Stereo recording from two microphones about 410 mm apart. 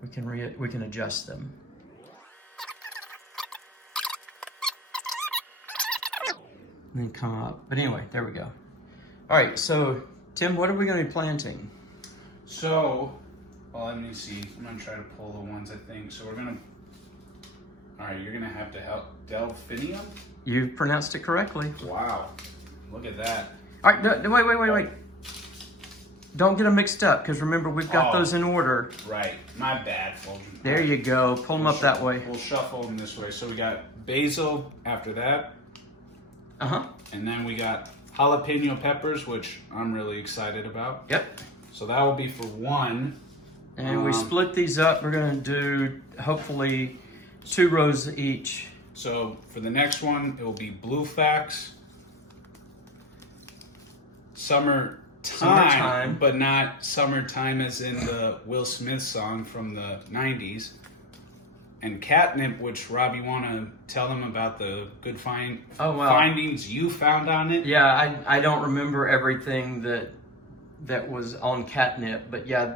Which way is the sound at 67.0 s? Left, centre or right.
Left.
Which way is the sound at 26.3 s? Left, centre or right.
Centre.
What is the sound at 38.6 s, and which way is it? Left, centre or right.
Speech, centre.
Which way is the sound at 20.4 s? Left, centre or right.
Centre.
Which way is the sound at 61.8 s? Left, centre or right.
Left.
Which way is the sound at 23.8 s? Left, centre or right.
Centre.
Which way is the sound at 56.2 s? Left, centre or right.
Left.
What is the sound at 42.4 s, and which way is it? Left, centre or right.
Speech, centre.